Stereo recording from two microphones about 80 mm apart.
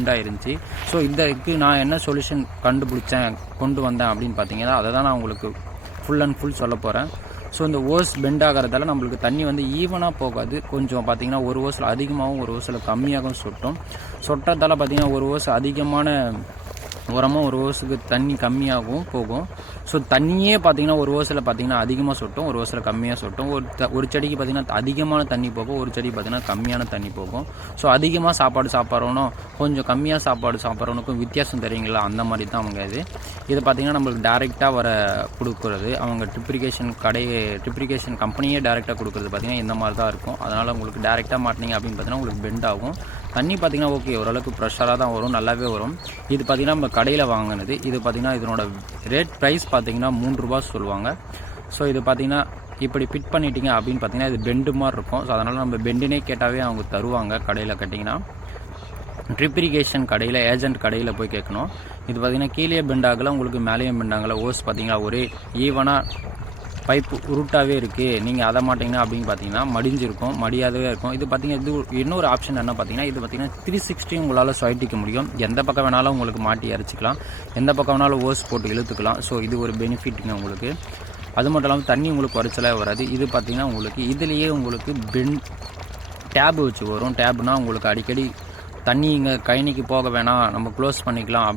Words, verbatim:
உண்டாயிருந்துச்சு. So இதுக்கு நான் என்ன சொல்யூஷன் கண்டுபிடிச்சேன் கொண்டு வந்தேன் அப்படின்னு பார்த்தீங்கன்னா அதை தான் நான் உங்களுக்கு ஃபுல் அண்ட் ஃபுல் சொல்ல போகிறேன். ஸோ இந்த ஓஸ் பெண்ட் ஆகிறதால நம்மளுக்கு தண்ணி வந்து ஈவனாக போகாது. கொஞ்சம் பார்த்தீங்கன்னா ஒரு ஓஸில் அதிகமாகவும் ஒரு ஓஸில் கம்மியாகவும் சொட்டும். சொட்டதால் பார்த்தீங்கன்னா ஒரு ஓஸ் அதிகமான உரமாக ஒரு ஓஸுக்கு தண்ணி கம்மியாகவும் போகும். ஸோ தண்ணியே பார்த்தீங்கன்னா ஒரு ஓஸில் பார்த்தீங்கன்னா அதிகமாக சொட்டும், ஒரு ஓஸில் கம்மியாக சொட்டும். ஒரு ஒரு செடிக்கு பார்த்தீங்கன்னா அதிகமான தண்ணி போகும், ஒரு செடி பார்த்தீங்கன்னா கம்மியான தண்ணி போகும். ஸோ அதிகமாக சாப்பாடு சாப்பிட்றவனும் கொஞ்சம் கம்மியாக சாப்பாடு சாப்பிட்றவனுக்கும் வித்தியாசம் தெரியுங்களா, அந்த மாதிரி தான் அவங்க இது இதை பார்த்தீங்கன்னா நம்மளுக்கு டேரெக்டாக வர கொடுக்குறது. அவங்க ட்ரிப்ரிகேஷன் கடை ட்ரிப்ரிகேஷன் கம்பெனியே டேரெக்டாக கொடுக்குறது பார்த்தீங்கன்னா இந்த மாதிரி தான் இருக்கும். அதனால் உங்களுக்கு டேரெக்டாக மாட்டினீங்க அப்படின்னு பார்த்தீங்கன்னா உங்களுக்கு பெண்ட் ஆகும். தண்ணி பார்த்தீங்கன்னா ஓகே ஓரளவுக்கு ப்ரெஷராக தான் வரும், நல்லாவே வரும். இது பார்த்தீங்கன்னா நம்ம கடையில் வாங்கினது. இது பார்த்தீங்கன்னா இதனோட ரேட் ப்ரைஸ் பார்த்தீங்கன்னா மூன்று ரூபா சொல்லுவாங்க. ஸோ இது பார்த்தீங்கன்னா இப்படி ஃபிட் பண்ணிட்டீங்க அப்படின்னு பார்த்தீங்கன்னா இது பெண்டு மாதிரி இருக்கும். ஸோ அதனால் நம்ம பெண்டுனே கேட்டாவே அவங்க தருவாங்க கடையில் கேட்டிங்கன்னா. ட்ரிப் இரிகேஷன் கடையில் ஏஜென்ட் கடையில் போய் கேட்கணும். இது பார்த்தீங்கன்னா கீழே பெண்ட் ஆகலை, உங்களுக்கு மேலேயும் பெண்ட் ஆகலை. ஓஸ் பார்த்தீங்கன்னா ஒரே ஈவனாக பைப்பு உருட்டாகவே இருக்குது. நீங்கள் அதை மாட்டிங்கன்னா அப்படின்னு பார்த்தீங்கன்னா மடிஞ்சிருக்கும், மடியாதவே இருக்கும். இது பார்த்தீங்கன்னா இது இன்னொரு ஆப்ஷன் என்ன பார்த்தீங்கன்னா இது பார்த்தீங்கன்னா த்ரீ சிக்ஸ்டி உங்களால் சுழட்டிக்க முடியும். எந்த பக்கம் வேணாலும் உங்களுக்கு மாட்டி அரைச்சிக்கலாம், எந்த பக்கம் வேணாலும் ஓஸ் போட்டு இழுத்துக்கலாம். ஸோ இது ஒரு பெனிஃபிட்டுங்க உங்களுக்கு. அது மட்டும் இல்லாமல் தண்ணி உங்களுக்கு குறைச்சலாக வராது. இது பார்த்தீங்கன்னா உங்களுக்கு இதுலேயே உங்களுக்கு பென் டேப் வச்சு வரும். டேப்னால் உங்களுக்கு அடிக்கடி தண்ணி இங்கே கைனிக்கு போக வேணாம், நம்ம க்ளோஸ் பண்ணிக்கலாம்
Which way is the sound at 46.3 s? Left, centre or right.
Right.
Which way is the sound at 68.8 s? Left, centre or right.
Right.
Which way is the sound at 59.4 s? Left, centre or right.
Right.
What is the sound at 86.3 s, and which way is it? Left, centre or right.
A man's voice, right.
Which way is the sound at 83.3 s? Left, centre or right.
Right.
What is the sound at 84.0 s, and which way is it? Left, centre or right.
A man's voice, right.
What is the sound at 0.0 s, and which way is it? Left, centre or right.
Speech, right.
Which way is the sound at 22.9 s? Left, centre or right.
Right.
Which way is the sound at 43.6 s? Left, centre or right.
Right.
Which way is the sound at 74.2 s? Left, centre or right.
Right.